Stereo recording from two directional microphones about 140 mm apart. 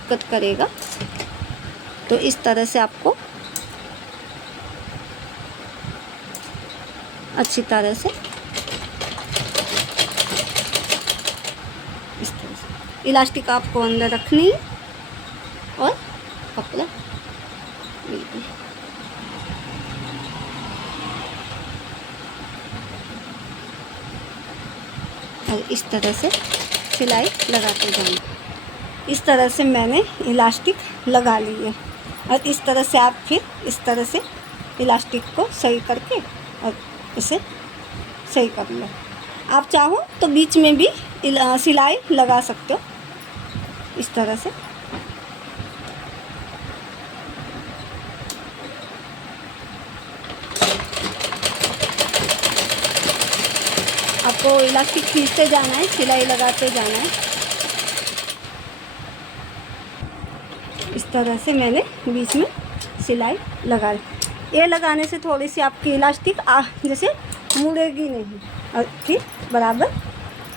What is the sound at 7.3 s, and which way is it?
Speech, 90° right.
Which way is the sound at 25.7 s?
85° right.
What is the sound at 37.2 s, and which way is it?
A woman's voice, 45° right (ahead or behind).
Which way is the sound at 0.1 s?
60° right (ahead or behind).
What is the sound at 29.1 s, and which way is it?
A woman's voice, 40° right (ahead or behind).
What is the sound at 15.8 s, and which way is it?
Speech, 50° right (ahead or behind).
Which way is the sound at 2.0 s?
90° right.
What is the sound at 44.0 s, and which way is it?
Speech, 60° right (ahead or behind).